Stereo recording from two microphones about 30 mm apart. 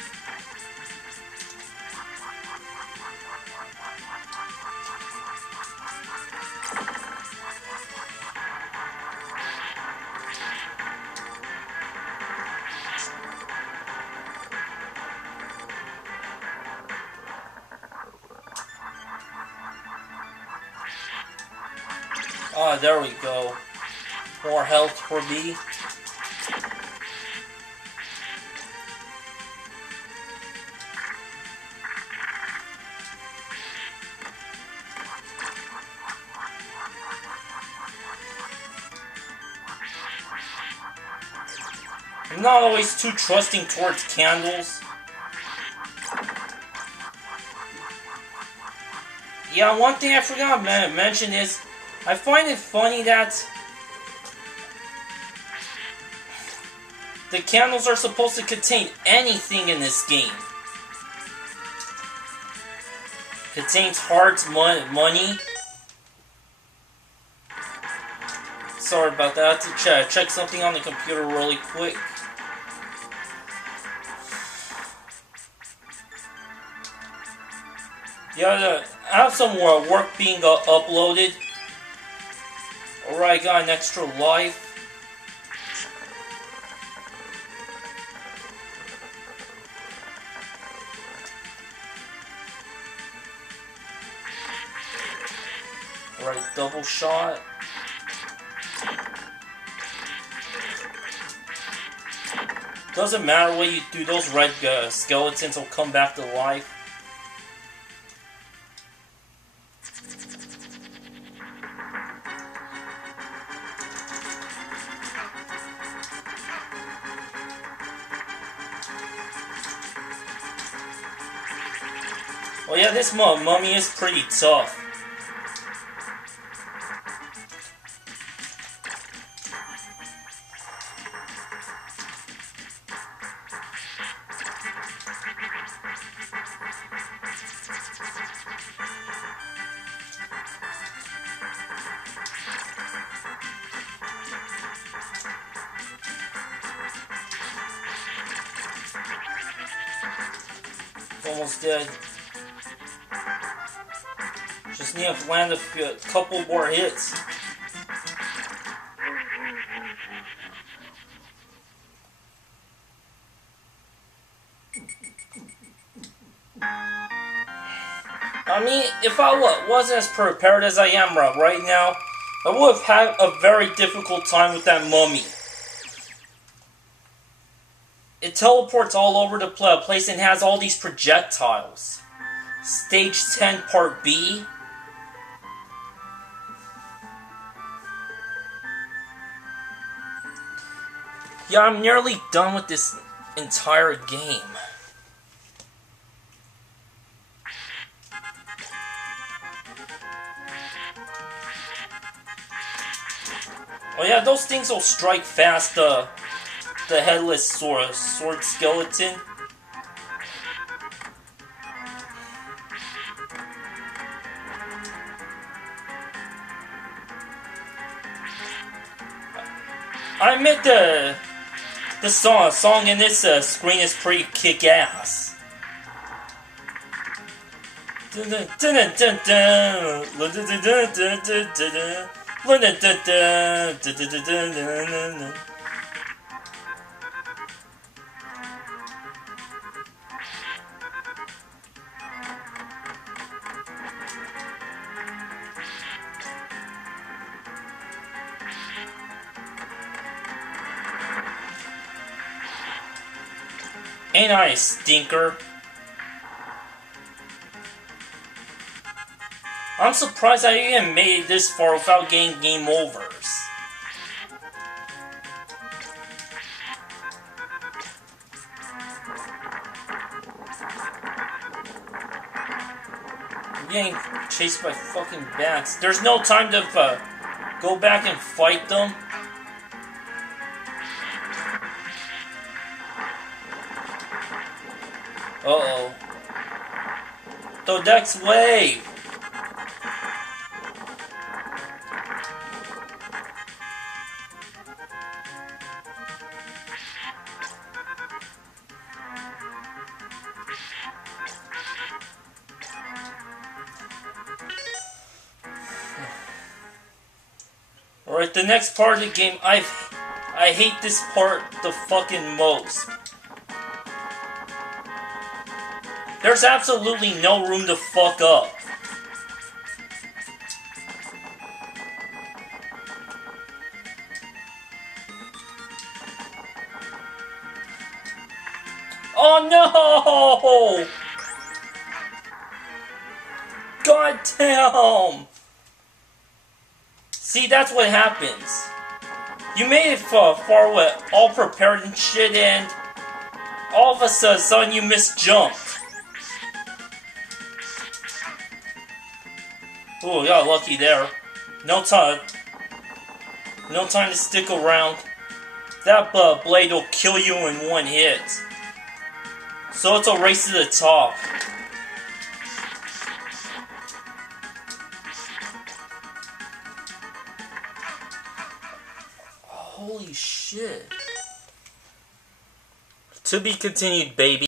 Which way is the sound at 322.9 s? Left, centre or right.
Centre.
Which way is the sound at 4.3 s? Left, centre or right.
Centre.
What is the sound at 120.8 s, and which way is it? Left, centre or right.
Music, centre.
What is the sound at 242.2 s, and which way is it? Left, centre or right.
Music, centre.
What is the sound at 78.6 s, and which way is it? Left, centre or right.
Speech, left.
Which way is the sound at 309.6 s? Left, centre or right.
Centre.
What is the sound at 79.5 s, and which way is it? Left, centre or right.
Speech, centre.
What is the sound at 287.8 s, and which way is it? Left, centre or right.
Speech, centre.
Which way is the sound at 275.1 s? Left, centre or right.
Centre.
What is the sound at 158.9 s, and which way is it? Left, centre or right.
Pant, centre.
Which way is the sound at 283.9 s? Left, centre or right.
Centre.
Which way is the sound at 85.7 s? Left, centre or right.
Centre.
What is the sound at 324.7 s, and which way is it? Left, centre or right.
Music, centre.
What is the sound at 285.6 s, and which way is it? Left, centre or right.
Speech, centre.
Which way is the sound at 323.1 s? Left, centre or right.
Centre.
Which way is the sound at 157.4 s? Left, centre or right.
Centre.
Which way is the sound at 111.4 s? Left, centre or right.
Centre.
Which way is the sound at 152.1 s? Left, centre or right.
Centre.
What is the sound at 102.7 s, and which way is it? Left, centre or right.
Music, centre.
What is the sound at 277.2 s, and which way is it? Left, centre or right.
Music, centre.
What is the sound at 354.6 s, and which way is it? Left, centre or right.
Speech, centre.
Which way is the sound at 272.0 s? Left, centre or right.
Centre.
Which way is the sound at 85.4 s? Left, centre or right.
Centre.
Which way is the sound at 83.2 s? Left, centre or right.
Left.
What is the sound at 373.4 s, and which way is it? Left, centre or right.
Speech, left.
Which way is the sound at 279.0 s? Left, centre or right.
Centre.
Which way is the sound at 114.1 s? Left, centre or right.
Centre.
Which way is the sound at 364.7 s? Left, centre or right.
Centre.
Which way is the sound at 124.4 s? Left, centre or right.
Left.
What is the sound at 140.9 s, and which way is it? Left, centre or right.
Music, centre.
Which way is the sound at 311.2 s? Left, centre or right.
Centre.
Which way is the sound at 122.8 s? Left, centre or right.
Left.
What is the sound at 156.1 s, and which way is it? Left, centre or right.
Speech, left.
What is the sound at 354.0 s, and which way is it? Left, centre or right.
Speech, centre.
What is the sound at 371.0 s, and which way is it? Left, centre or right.
Music, centre.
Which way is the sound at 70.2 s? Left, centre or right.
Centre.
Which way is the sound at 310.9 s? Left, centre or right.
Centre.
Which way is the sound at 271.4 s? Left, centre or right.
Centre.